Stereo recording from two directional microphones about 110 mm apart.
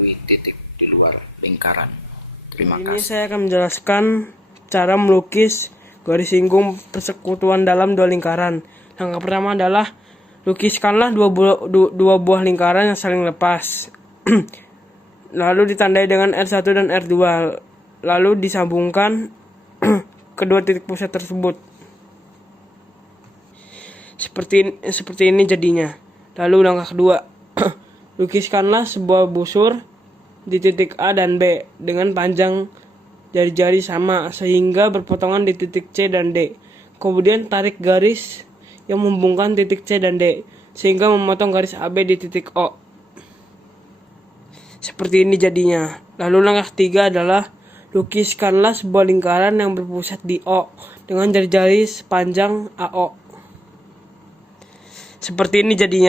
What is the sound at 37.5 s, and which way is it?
Speech, 25° right (ahead or behind).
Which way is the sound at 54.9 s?
5° left (ahead or behind).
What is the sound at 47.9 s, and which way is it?
Speech, 20° right (ahead or behind).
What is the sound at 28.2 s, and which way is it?
Speech, 25° right (ahead or behind).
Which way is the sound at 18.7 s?
20° left (ahead or behind).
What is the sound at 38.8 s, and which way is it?
Speech, 30° right (ahead or behind).